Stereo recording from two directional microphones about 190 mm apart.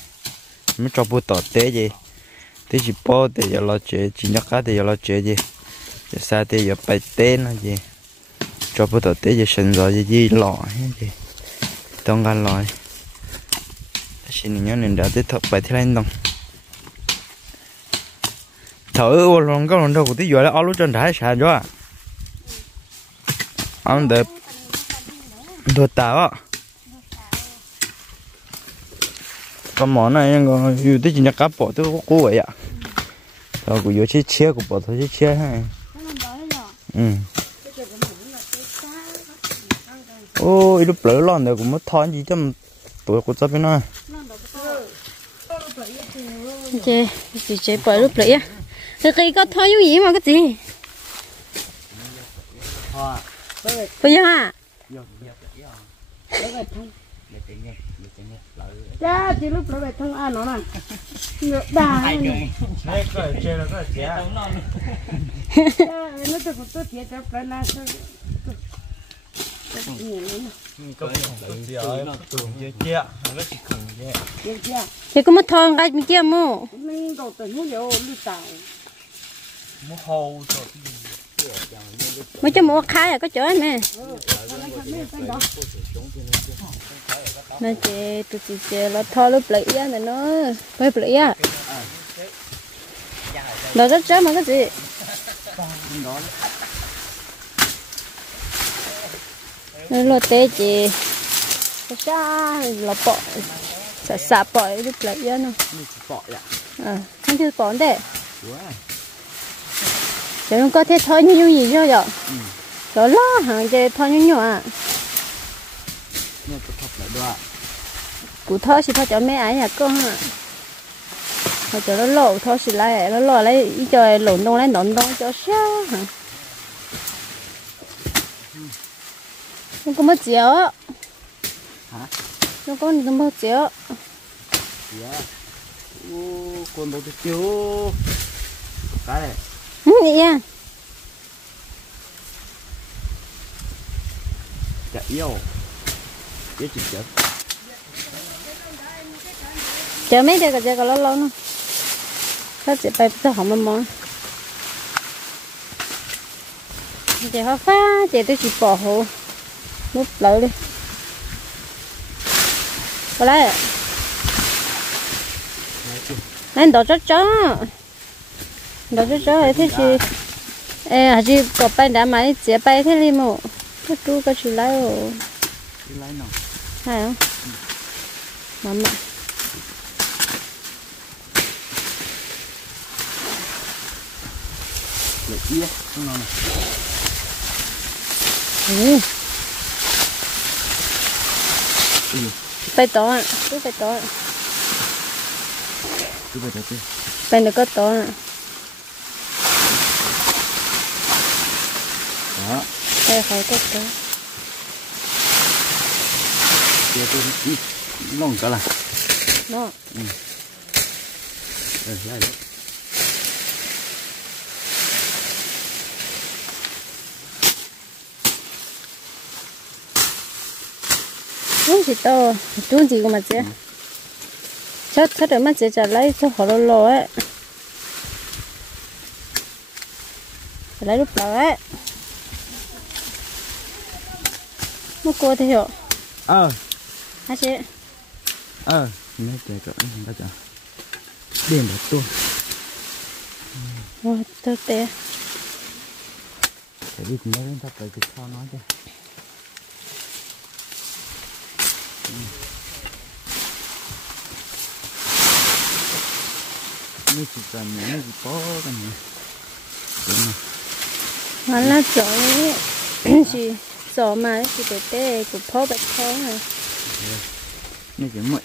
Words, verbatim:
mới cho bút tọt té gì thế chỉ po thì giờ lo chế chỉ nhắc cá thì giờ lo chế gì giờ xa thì giờ bay tên là gì cho bút tọt té giờ sinh rồi gì gì lọ gì tông gan lọ xin nhớ nên đã tiếp tục bài thi lên đồng thở ô lòng cái lòng đâu của tí giờ là ao lúc trên đá sàn cho à ông đẹp đồ táo á con món này còn dù tí chỉ là cá bỏ tôi có cú vậy ạ rồi của dù chia chia của bỏ thôi chia chia hay ừ ôi lúc lỡ lon này cũng mất thon gì chứ tuổi của tôi bên này chị chị chị bỏ lúc lỡ cái cây có thoi gì mà cái gì bây giờ à cha chỉ lúc lỡ thằng ăn nó nè đà nó tôi cũng tôi thiệt cho phải là thì có mất thon cái mình kia mua mình đầu tự mua nhiều lưu tàu mua hầu rồi mấy cho mua khai là có chỗ nè nó chơi tụi chị chơi là thoi lúc lấy á này nó phải lấy á nó rất chết mà cái gì nó lo té chị sa là bỏ sa sa bỏ lúc lấy á nó à không chưa bỏ đấy để nó có thể thoi như gì cho vậy đó lo hàng chơi thoi như nhỏ à cụ thoi thì thoi cho mấy ấy à con à thoi cho nó lộ thoi thì lại nó lộ lấy cho lộn đông lấy nón đông cho sao hả nó có mất chiếu hả nó có nó mất chiếu con đâu được chiếu cái này vậy à chạy yêu cái gì chứ chờ mấy đây cái cái lâu lâu nữa nó sẽ bay tới hỏng mắm món chị họ phá chị tôi chỉ bỏ hồ nút lỡ đi có lấy nên đổ chó chó đổ chó chó ấy thế chị ê hả chị có bay đã máy chị bay thế đi mồ cái chú cái chị lấy rồi lấy nào hay không mắm ạ lấy kia không nào ừ bay to à cứ bay to à cứ bay to chứ bay nó có to à đó bay khỏi có to giờ tôi đi nông cả là nó ừ rồi lại đó chú gì to chú gì mà chứ chắc chắc được mà chị trả lấy cho họ lo lo ấy lấy lúc nào ấy mua cô thì hiểu ờ hả chị ờ mấy cái cái anh ta chả điền được tôi wow tôi té để đi cùng mấy thằng tới cái kho nói chứ mấy chỉ cần mấy chỉ có cái này đúng không mà là chỗ ấy chỉ chỗ mà chỉ để té của phô bạch phô này mấy cái mọi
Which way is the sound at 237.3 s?
Centre (ahead or behind).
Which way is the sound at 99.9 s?
25° right (ahead or behind).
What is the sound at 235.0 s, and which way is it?
Speech, 5° left (ahead or behind).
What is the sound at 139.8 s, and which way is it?
Speech, 15° right (ahead or behind).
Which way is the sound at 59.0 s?
15° left (ahead or behind).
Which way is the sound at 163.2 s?
15° right (ahead or behind).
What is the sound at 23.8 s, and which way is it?
Speech, 10° left (ahead or behind).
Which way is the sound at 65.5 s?
15° left (ahead or behind).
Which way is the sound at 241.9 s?
55° left (ahead or behind).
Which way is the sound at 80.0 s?
Centre (ahead or behind).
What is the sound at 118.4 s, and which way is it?
Speech, 15° right (ahead or behind).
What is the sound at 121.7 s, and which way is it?
Speech, 10° right (ahead or behind).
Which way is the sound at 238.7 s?
55° left (ahead or behind).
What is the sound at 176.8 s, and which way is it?
Speech, 5° right (ahead or behind).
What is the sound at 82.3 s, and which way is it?
Speech, 10° left (ahead or behind).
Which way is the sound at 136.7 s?
Centre (ahead or behind).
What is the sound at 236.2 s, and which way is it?
Speech, 50° left (ahead or behind).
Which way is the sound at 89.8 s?
15° right (ahead or behind).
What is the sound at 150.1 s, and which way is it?
Speech, 15° right (ahead or behind).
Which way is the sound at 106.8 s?
10° right (ahead or behind).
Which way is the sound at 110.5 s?
15° right (ahead or behind).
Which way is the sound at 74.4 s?
10° left (ahead or behind).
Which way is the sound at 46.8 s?
20° left (ahead or behind).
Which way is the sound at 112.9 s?
15° right (ahead or behind).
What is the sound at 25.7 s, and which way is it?
Speech, 10° left (ahead or behind).